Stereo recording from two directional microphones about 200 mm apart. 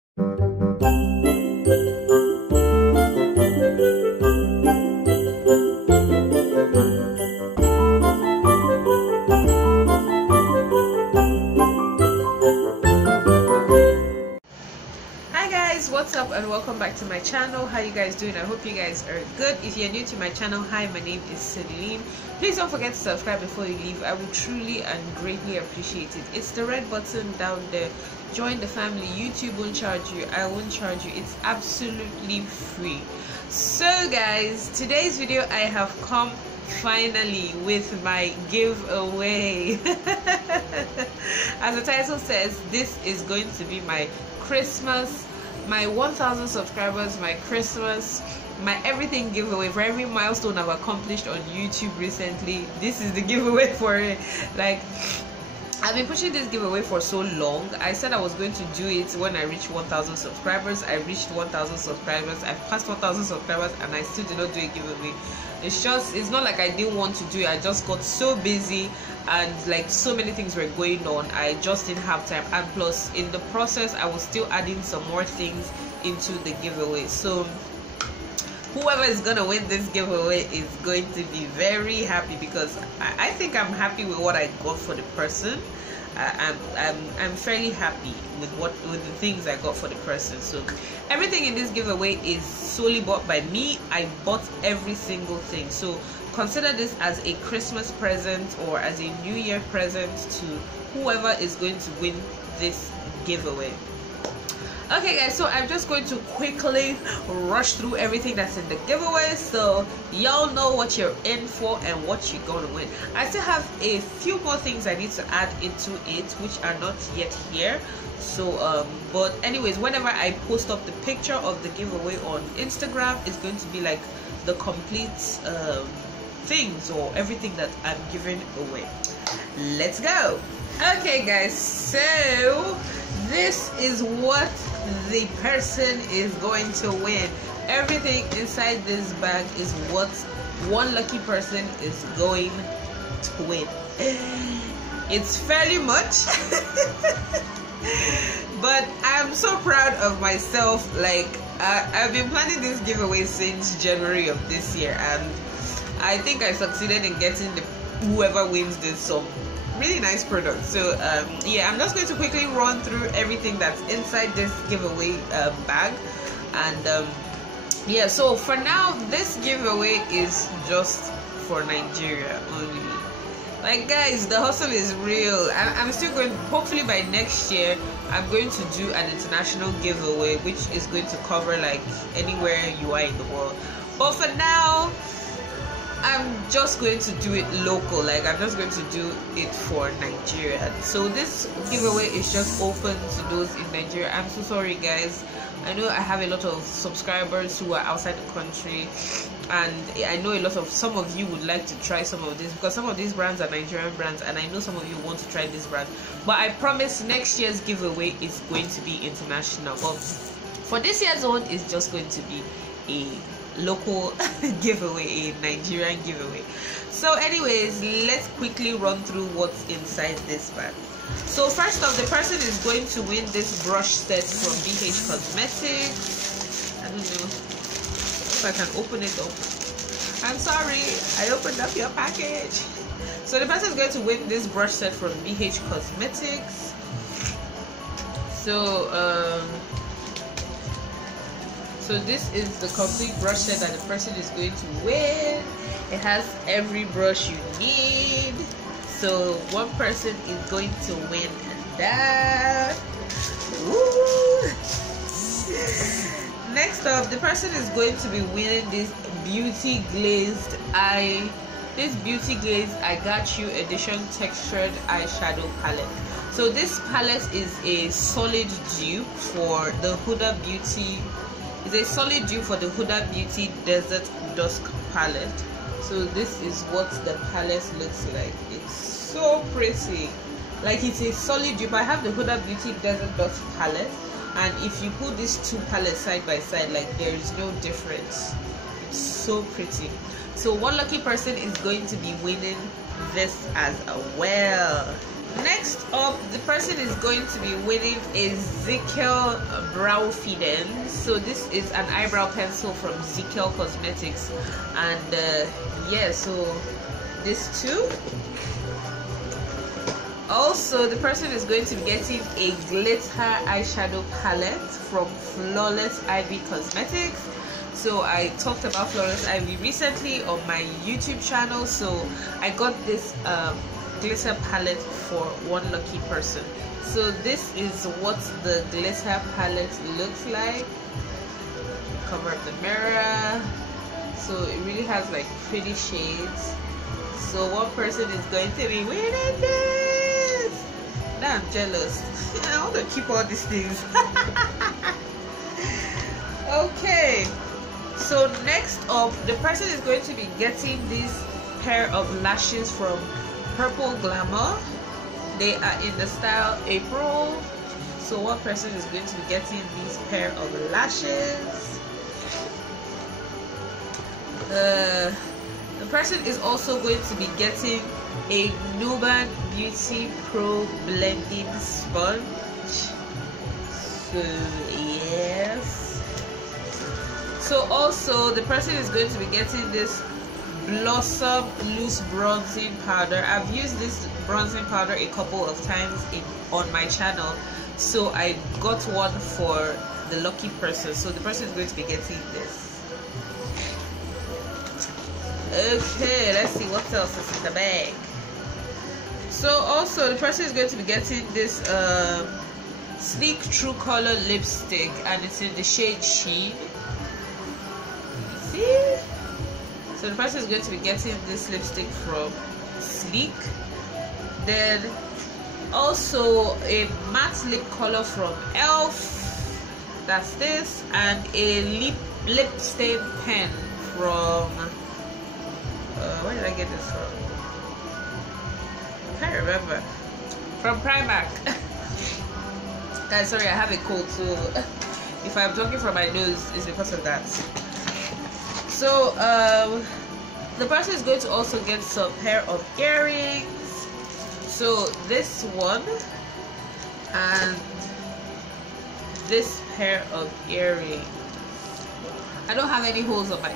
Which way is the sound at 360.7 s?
15° right (ahead or behind).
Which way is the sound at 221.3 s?
10° right (ahead or behind).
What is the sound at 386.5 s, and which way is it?
Speech, 10° right (ahead or behind).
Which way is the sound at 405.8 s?
15° right (ahead or behind).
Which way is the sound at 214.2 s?
10° right (ahead or behind).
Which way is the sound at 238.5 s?
5° right (ahead or behind).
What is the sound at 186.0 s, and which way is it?
A man's voice, 10° right (ahead or behind).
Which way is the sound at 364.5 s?
10° right (ahead or behind).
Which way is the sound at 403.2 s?
10° right (ahead or behind).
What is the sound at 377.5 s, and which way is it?
Speech, 10° right (ahead or behind).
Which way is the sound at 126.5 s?
5° right (ahead or behind).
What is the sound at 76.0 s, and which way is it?
A woman's voice, 5° right (ahead or behind).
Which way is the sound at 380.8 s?
10° right (ahead or behind).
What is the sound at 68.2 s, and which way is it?
Music, 5° right (ahead or behind).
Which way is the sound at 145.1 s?
10° right (ahead or behind).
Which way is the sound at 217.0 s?
10° right (ahead or behind).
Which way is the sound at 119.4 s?
10° right (ahead or behind).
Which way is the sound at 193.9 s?
10° right (ahead or behind).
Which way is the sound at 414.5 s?
10° right (ahead or behind).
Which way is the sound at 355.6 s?
15° right (ahead or behind).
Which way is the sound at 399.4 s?
10° right (ahead or behind).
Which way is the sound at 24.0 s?
5° right (ahead or behind).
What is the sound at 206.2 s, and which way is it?
Speech, 10° right (ahead or behind).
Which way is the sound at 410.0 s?
15° right (ahead or behind).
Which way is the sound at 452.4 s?
10° right (ahead or behind).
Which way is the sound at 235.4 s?
10° right (ahead or behind).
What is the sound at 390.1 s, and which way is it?
Speech, 10° right (ahead or behind).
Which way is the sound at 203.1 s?
10° right (ahead or behind).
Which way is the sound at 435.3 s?
10° right (ahead or behind).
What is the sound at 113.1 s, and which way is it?
A woman's voice, 10° right (ahead or behind).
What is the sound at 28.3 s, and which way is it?
Speech, 5° right (ahead or behind).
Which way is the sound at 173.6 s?
10° right (ahead or behind).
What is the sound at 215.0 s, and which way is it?
A woman's voice, 10° right (ahead or behind).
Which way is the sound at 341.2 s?
10° right (ahead or behind).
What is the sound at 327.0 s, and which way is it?
Speech, 10° right (ahead or behind).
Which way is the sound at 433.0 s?
10° right (ahead or behind).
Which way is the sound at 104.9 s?
10° right (ahead or behind).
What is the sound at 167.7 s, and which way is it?
A man's voice, 10° right (ahead or behind).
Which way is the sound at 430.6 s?
10° right (ahead or behind).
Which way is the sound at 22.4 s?
10° right (ahead or behind).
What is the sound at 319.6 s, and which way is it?
Speech, 10° right (ahead or behind).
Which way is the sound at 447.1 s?
10° right (ahead or behind).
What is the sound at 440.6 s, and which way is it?
Speech, 10° right (ahead or behind).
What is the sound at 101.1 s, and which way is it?
A woman's voice, 10° right (ahead or behind).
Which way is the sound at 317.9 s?
10° right (ahead or behind).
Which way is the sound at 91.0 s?
10° right (ahead or behind).